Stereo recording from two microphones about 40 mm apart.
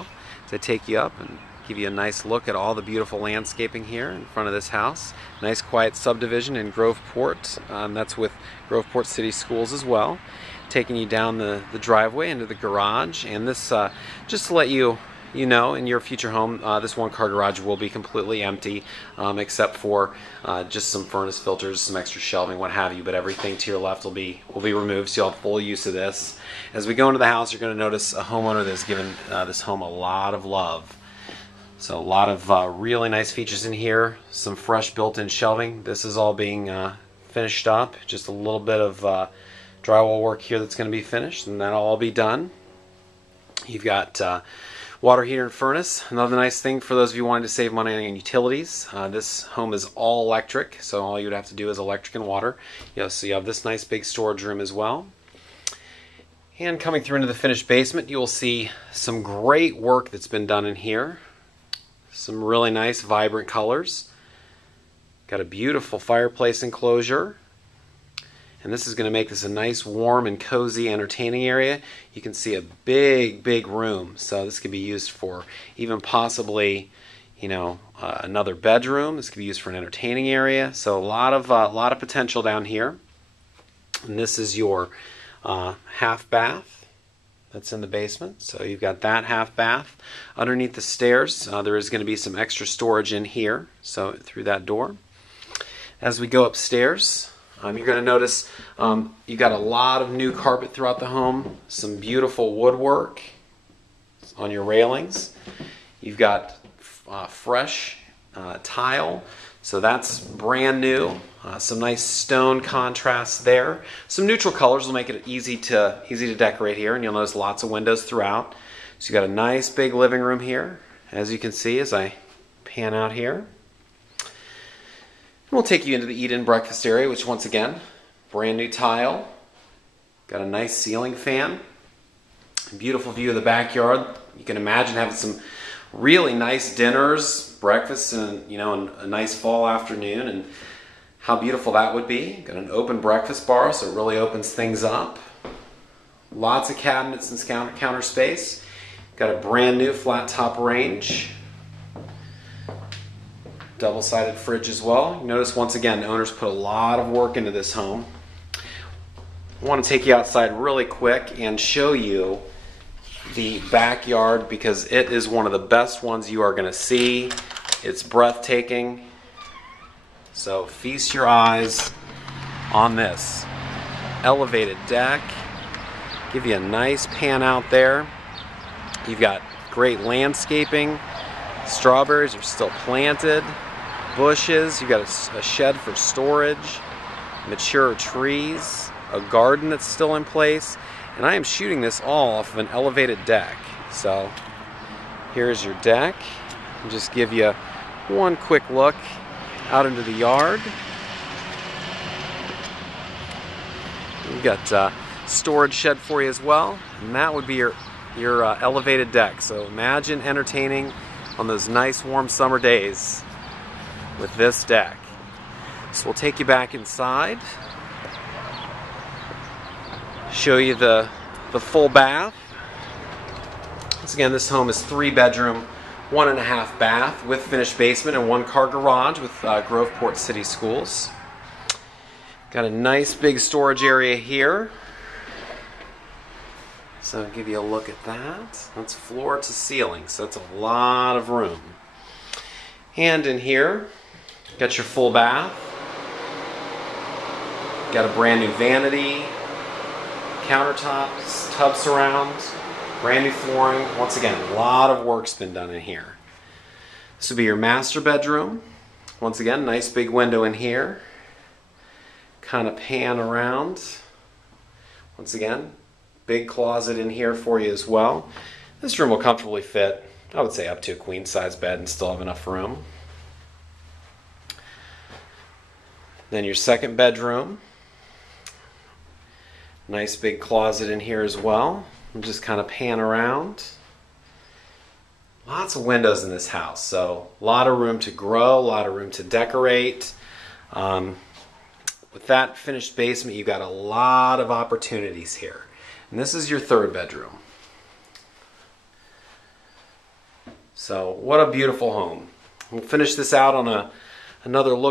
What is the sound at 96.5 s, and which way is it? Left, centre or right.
Speech, left.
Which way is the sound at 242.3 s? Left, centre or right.
Centre.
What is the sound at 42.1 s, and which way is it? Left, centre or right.
Speech, centre.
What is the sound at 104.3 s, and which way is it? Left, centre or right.
Speech, centre.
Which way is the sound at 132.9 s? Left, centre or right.
Left.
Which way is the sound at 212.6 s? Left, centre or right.
Left.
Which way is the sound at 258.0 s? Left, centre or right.
Centre.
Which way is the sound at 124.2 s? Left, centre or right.
Left.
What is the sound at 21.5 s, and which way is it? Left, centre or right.
Speech, left.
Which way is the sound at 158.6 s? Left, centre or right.
Centre.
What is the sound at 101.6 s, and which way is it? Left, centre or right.
Speech, centre.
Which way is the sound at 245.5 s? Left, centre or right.
Centre.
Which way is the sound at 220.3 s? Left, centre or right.
Centre.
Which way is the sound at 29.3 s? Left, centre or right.
Left.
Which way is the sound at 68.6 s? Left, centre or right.
Centre.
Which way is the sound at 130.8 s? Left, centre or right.
Centre.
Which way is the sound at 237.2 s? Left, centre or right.
Left.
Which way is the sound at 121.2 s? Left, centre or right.
Left.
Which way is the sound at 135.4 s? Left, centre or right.
Left.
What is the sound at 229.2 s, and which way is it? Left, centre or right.
Speech, left.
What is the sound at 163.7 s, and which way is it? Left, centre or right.
Speech, left.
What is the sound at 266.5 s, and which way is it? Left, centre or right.
Speech, left.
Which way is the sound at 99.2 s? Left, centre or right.
Left.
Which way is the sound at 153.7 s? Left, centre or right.
Left.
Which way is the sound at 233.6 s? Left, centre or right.
Right.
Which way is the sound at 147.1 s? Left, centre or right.
Left.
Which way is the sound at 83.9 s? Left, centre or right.
Left.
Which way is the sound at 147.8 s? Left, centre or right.
Left.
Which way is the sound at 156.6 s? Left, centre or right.
Centre.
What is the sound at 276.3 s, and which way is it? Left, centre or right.
Speech, centre.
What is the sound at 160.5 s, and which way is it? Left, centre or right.
Speech, centre.